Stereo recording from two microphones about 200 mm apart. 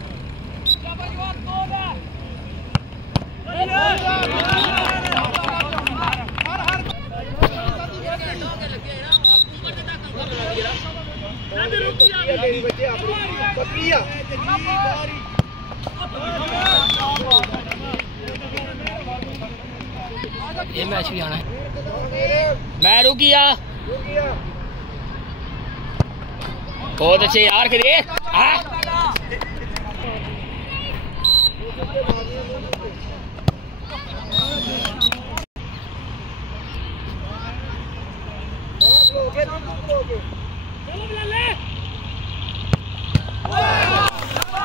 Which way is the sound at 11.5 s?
45° left (ahead or behind).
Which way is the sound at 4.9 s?
5° left (ahead or behind).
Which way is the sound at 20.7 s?
30° right (ahead or behind).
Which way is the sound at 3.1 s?
25° right (ahead or behind).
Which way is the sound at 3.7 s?
5° left (ahead or behind).